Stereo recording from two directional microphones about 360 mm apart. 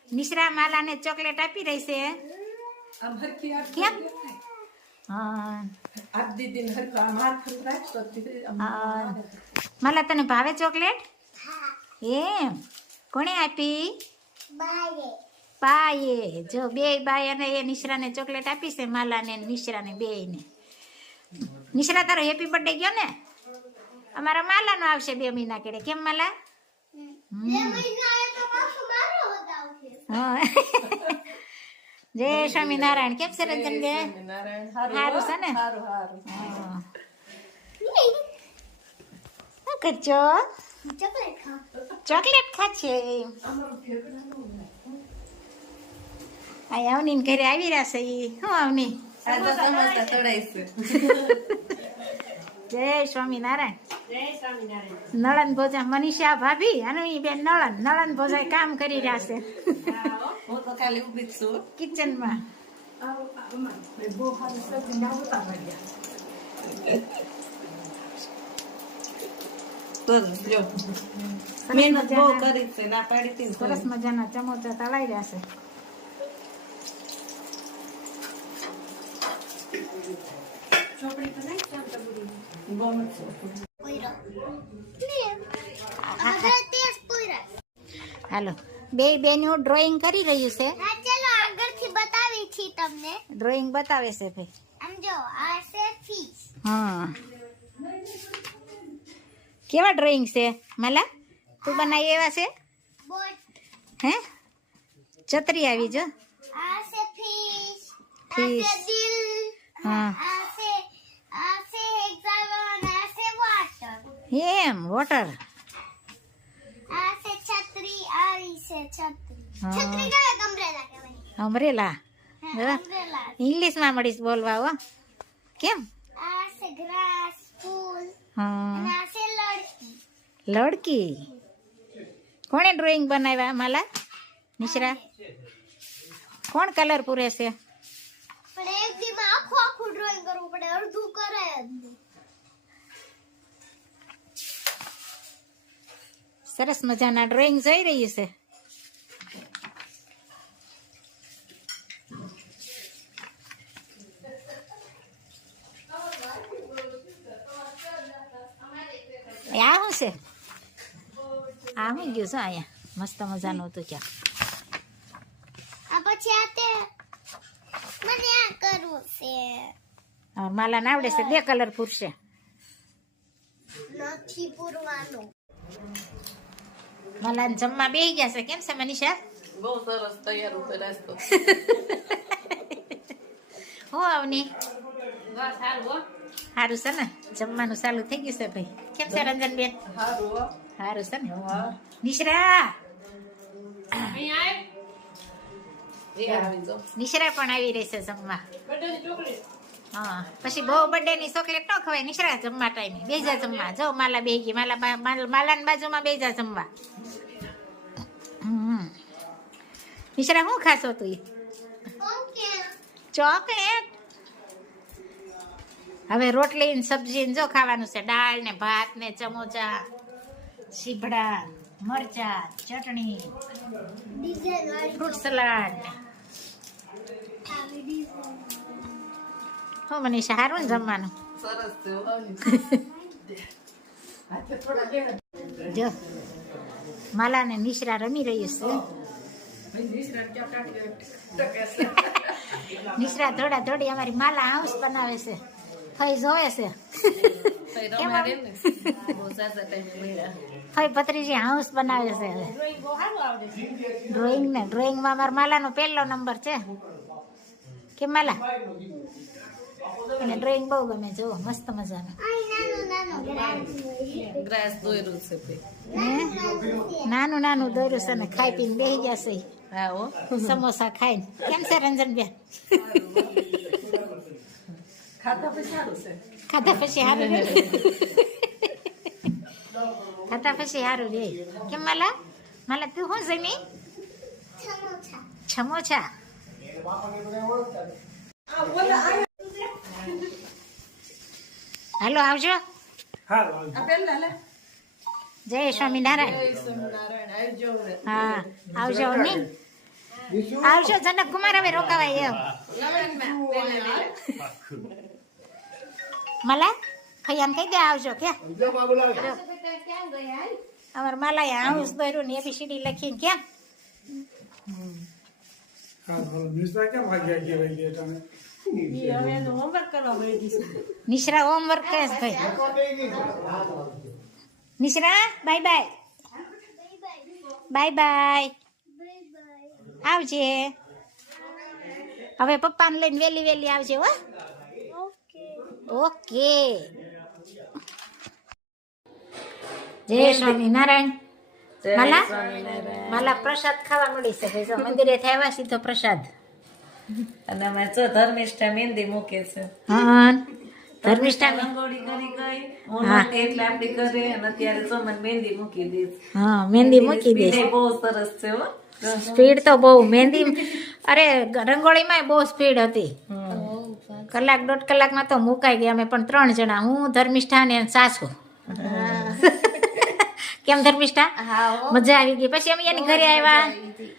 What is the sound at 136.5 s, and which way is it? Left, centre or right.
Speech, centre.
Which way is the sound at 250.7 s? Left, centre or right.
Centre.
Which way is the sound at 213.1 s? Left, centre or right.
Centre.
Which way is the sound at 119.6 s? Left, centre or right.
Centre.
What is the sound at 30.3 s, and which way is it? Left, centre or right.
A woman's voice, centre.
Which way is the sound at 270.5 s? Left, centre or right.
Centre.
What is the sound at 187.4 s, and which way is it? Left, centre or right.
A woman's voice, centre.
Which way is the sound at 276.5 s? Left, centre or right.
Centre.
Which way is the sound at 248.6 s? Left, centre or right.
Centre.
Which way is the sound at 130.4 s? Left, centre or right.
Centre.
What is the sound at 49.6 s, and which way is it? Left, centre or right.
A woman's voice, right.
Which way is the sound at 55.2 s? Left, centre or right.
Centre.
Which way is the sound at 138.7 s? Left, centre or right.
Centre.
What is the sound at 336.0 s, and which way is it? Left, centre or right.
A woman's voice, centre.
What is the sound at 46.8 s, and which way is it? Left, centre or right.
A woman's voice, centre.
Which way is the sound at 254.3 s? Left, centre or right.
Centre.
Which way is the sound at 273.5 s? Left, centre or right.
Centre.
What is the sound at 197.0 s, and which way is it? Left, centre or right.
A woman's voice, centre.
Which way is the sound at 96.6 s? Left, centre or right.
Centre.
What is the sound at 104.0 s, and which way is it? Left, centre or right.
Speech, centre.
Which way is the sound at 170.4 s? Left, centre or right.
Centre.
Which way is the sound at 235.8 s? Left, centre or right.
Centre.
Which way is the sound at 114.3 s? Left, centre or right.
Centre.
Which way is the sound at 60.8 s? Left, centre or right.
Right.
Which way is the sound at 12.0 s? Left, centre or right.
Centre.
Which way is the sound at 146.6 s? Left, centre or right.
Centre.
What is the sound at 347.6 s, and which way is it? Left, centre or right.
A woman's voice, centre.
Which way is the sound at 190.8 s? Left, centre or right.
Centre.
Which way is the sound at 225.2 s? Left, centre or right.
Centre.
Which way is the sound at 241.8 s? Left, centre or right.
Centre.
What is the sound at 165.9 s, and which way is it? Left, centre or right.
Child singing, centre.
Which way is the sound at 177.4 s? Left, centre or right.
Centre.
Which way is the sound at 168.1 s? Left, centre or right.
Right.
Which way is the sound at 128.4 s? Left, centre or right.
Centre.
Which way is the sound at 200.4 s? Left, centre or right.
Centre.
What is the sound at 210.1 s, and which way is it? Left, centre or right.
A woman's voice, centre.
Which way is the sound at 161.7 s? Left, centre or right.
Centre.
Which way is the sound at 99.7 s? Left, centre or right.
Centre.